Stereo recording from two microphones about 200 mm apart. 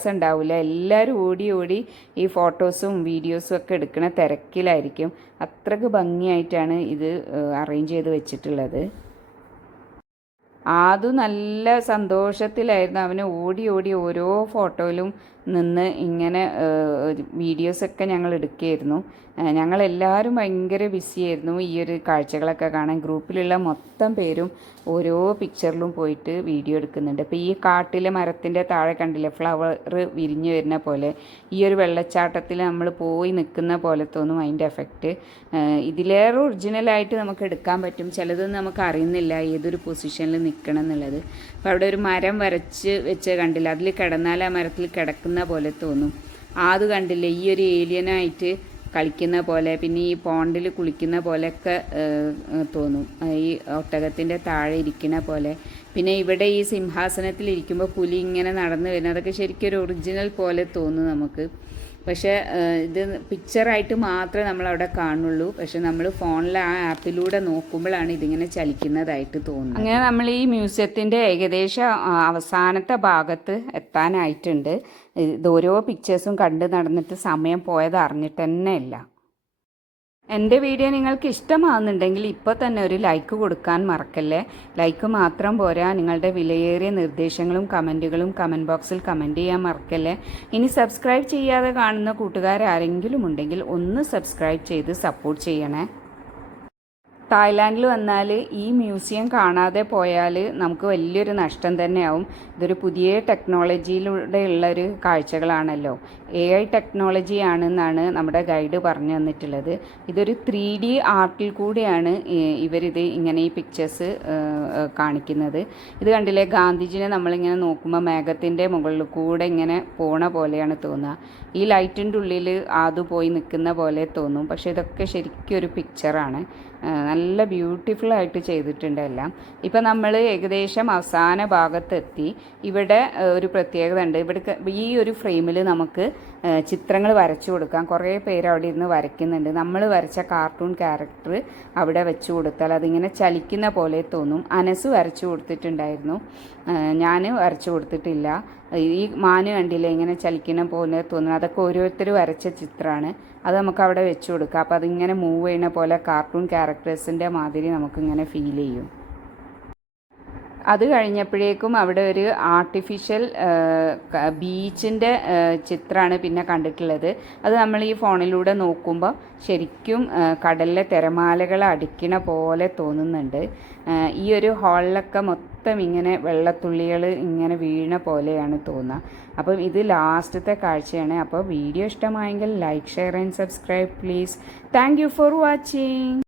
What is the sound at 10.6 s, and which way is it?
Speech, 5° right (ahead or behind).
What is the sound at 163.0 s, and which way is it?
A woman's voice, 10° right (ahead or behind).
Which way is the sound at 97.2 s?
10° right (ahead or behind).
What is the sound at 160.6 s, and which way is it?
A woman's voice, 5° right (ahead or behind).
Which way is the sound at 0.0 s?
5° right (ahead or behind).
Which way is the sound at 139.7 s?
10° right (ahead or behind).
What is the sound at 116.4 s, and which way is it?
A woman's voice, 5° right (ahead or behind).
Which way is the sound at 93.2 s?
5° right (ahead or behind).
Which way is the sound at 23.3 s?
5° right (ahead or behind).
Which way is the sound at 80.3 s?
5° right (ahead or behind).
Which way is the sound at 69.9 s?
Centre (ahead or behind).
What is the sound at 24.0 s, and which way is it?
A woman's voice, 15° right (ahead or behind).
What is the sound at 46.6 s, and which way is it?
A woman's voice, 5° left (ahead or behind).